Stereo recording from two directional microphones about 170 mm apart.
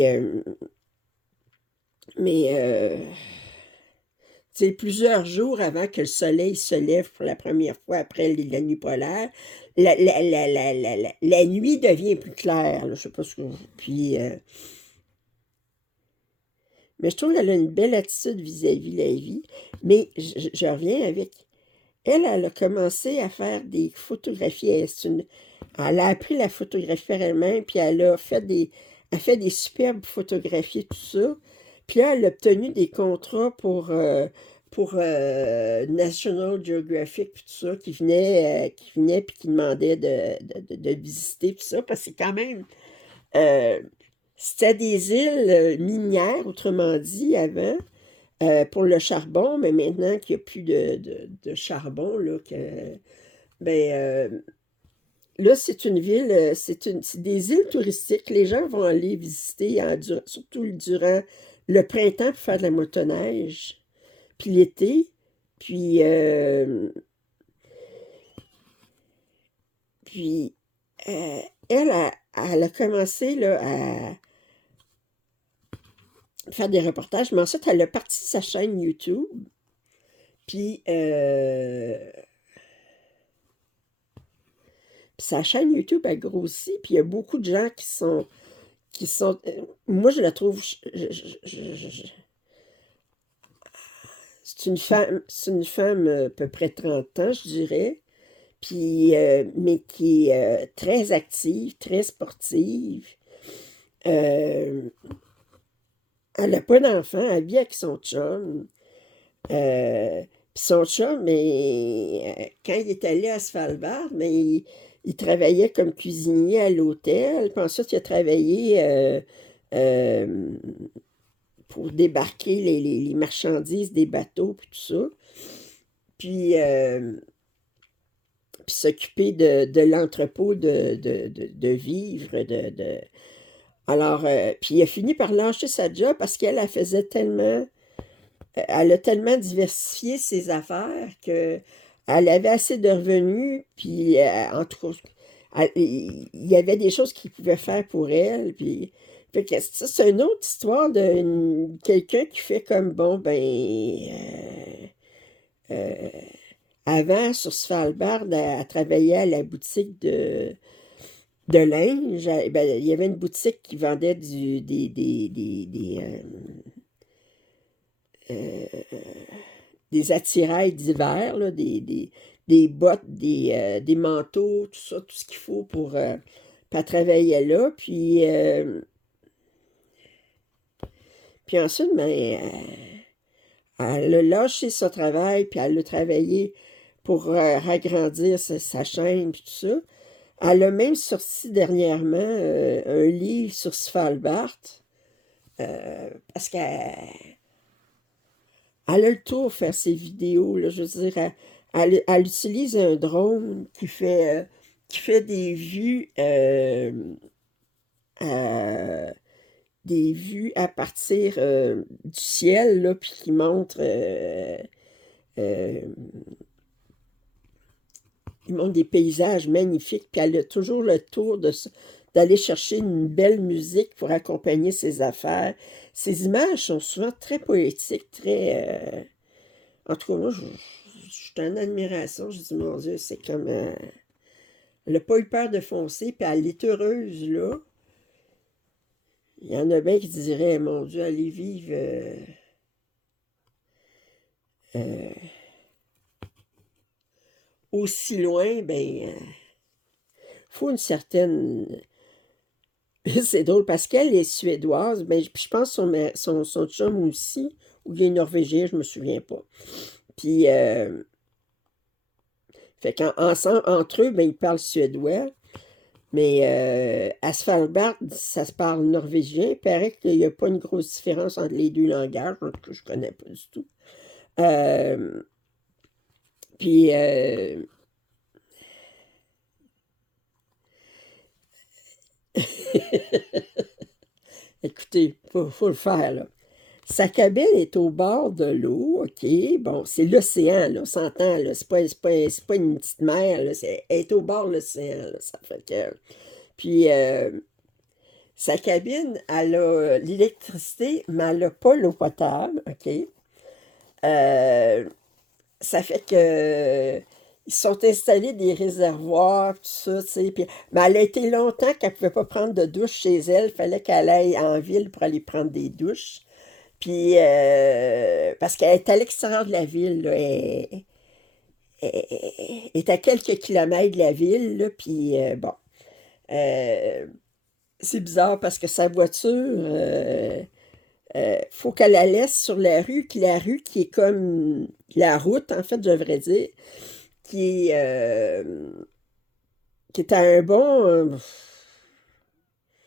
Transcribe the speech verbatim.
Euh, mais euh, c'est plusieurs jours avant que le soleil se lève pour la première fois après la nuit polaire, la, la, la, la, la, la, la nuit devient plus claire. Là, je sais pas ce que... Puis... Euh, mais je trouve qu'elle a une belle attitude vis-à-vis de la vie. Mais je, je reviens avec... Elle, elle a commencé à faire des photographies. Elle, une, elle a appris la photographie par elle-même, puis elle a fait des, elle fait des superbes photographies, tout ça. Puis là, elle a obtenu des contrats pour, euh, pour euh, National Geographic, puis tout ça, qui venaient, euh, qui venaient puis qui demandaient de, de, de, de visiter, tout ça, parce que c'est quand même... Euh, c'était des îles minières, autrement dit, avant, euh, pour le charbon, mais maintenant qu'il n'y a plus de, de, de charbon, là, que, ben, euh, là, c'est une ville, c'est une, c'est des îles touristiques. Les gens vont aller visiter, en, surtout durant le printemps, pour faire de la motoneige, puis l'été, puis, euh, puis euh, elle, a, elle a commencé, là, à faire des reportages, mais ensuite, elle a parti sa chaîne YouTube, puis, euh, puis sa chaîne YouTube a grossi, puis il y a beaucoup de gens qui sont, qui sont, euh, moi, je la trouve, je, je, je, je, je, c'est une femme, c'est une femme à peu près trente ans, je dirais, puis, euh, mais qui est euh, très active, très sportive, euh, elle n'a pas d'enfant, elle vit avec son chum. Euh, puis son chum, mais, quand il est allé à Svalbard, mais il, il travaillait comme cuisinier à l'hôtel. Puis ensuite, il a travaillé euh, euh, pour débarquer les, les, les marchandises des bateaux, puis tout ça. Puis, euh, puis s'occuper de, de l'entrepôt de, de, de, de vivres, de... de Alors, euh, puis il a fini par lâcher sa job parce qu'elle, elle faisait tellement, elle a tellement diversifié ses affaires qu'elle avait assez de revenus, puis euh, en tout cas, elle, il y avait des choses qu'il pouvait faire pour elle, puis fait que ça, c'est une autre histoire de quelqu'un qui fait comme, bon, ben, euh, euh, avant, sur Svalbard, elle, elle travaillait à la boutique de... de linge, ben, il y avait une boutique qui vendait du, des, des, des, des, euh, euh, des attirails d'hiver, là, des, des, des bottes, des, euh, des manteaux, tout ça, tout ce qu'il faut pour, euh, pour travailler là. Puis, euh, Puis ensuite, ben, elle, elle a lâché son travail, puis elle a travaillé pour euh, agrandir sa, sa chaîne, puis tout ça. Elle a même sorti dernièrement euh, un livre sur Svalbard, euh, parce qu'elle elle a le tour de faire ses vidéos, là, je veux dire, elle, elle, elle utilise un drone qui fait, euh, qui fait des vues, euh, euh, des vues à partir euh, du ciel, là, puis qui montre, euh, euh, il montre des paysages magnifiques, puis elle a toujours le tour de d'aller chercher une belle musique pour accompagner ses affaires. Ces images sont souvent très poétiques, très... Euh, en tout cas, moi, je, je suis en admiration. Je dis, mon Dieu, c'est comme... Euh, elle n'a pas eu peur de foncer, puis elle est heureuse, là. Il y en a bien qui diraient, mon Dieu, allez vivre... Euh, euh, aussi loin, ben... Il euh, faut une certaine... C'est drôle, parce qu'elle est suédoise, ben, je pense son, son, son chum aussi, ou il est norvégien, je ne me souviens pas. Puis, euh, fait qu'ensemble, entre eux, ben, ils parlent suédois, mais euh, à Svalbard, ça se parle norvégien. Il paraît qu'il n'y a pas une grosse différence entre les deux langages, que je ne connais pas du tout. Euh, puis, euh, écoutez, il faut, faut le faire, là. Sa cabine est au bord de l'eau, OK, bon, c'est l'océan, là, on s'entend, là, c'est pas, c'est pas, c'est pas une petite mer, là, c'est, elle est au bord de l'océan, là, ça fait que... Puis, euh, sa cabine, elle a l'électricité, mais elle n'a pas l'eau potable, OK. Euh, ça fait que... Ils sont installés des réservoirs, tout ça, tu sais. Puis, mais elle a été longtemps qu'elle ne pouvait pas prendre de douche chez elle. Il fallait qu'elle aille en ville pour aller prendre des douches. Puis, euh, parce qu'elle est à l'extérieur de la ville, là. Elle, elle, elle est à quelques kilomètres de la ville, là. Puis, euh, bon. Euh, c'est bizarre parce que sa voiture, euh, euh, faut qu'elle la laisse sur la rue, qui la rue qui est comme la route, en fait, je devrais dire. Qui est, euh, qui est à un bon, euh,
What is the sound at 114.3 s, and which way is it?
Speech, 30° left (ahead or behind).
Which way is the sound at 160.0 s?
30° left (ahead or behind).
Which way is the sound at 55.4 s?
30° left (ahead or behind).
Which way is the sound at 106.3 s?
30° left (ahead or behind).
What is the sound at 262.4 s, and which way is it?
Speech, 30° left (ahead or behind).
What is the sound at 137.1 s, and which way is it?
Speech, 30° left (ahead or behind).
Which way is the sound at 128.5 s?
30° left (ahead or behind).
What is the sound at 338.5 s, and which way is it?
Speech, 30° left (ahead or behind).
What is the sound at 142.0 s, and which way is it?
Speech, 25° left (ahead or behind).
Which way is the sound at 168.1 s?
30° left (ahead or behind).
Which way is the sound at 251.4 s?
30° left (ahead or behind).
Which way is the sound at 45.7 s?
35° left (ahead or behind).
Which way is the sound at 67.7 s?
30° left (ahead or behind).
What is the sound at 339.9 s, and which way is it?
Speech, 30° left (ahead or behind).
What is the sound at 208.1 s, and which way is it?
Speech, 25° left (ahead or behind).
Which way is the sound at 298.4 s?
35° left (ahead or behind).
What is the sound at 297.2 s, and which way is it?
Speech, 30° left (ahead or behind).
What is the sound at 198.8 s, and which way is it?
Speech, 30° left (ahead or behind).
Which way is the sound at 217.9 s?
40° left (ahead or behind).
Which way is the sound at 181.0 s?
35° left (ahead or behind).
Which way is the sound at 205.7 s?
45° left (ahead or behind).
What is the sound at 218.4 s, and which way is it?
Speech, 40° left (ahead or behind).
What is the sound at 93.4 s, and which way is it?
Speech, 30° left (ahead or behind).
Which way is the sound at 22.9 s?
30° left (ahead or behind).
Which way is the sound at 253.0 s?
30° left (ahead or behind).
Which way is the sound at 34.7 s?
40° left (ahead or behind).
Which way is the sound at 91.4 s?
30° left (ahead or behind).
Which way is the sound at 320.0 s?
35° left (ahead or behind).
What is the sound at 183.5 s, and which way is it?
Speech, 30° left (ahead or behind).